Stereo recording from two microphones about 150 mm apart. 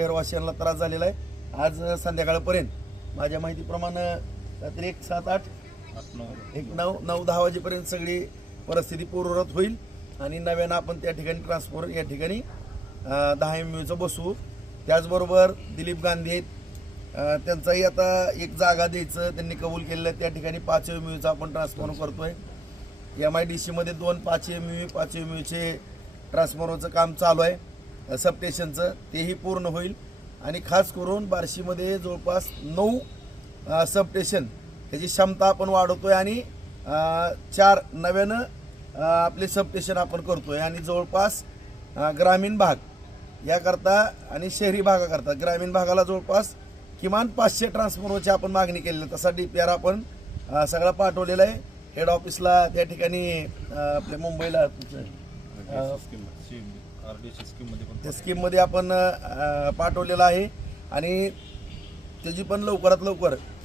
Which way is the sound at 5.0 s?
20° right (ahead or behind).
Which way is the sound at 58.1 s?
20° right (ahead or behind).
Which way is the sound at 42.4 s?
20° right (ahead or behind).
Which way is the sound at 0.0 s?
20° right (ahead or behind).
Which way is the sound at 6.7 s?
20° right (ahead or behind).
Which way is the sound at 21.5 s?
25° right (ahead or behind).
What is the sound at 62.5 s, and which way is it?
A man's voice, 20° right (ahead or behind).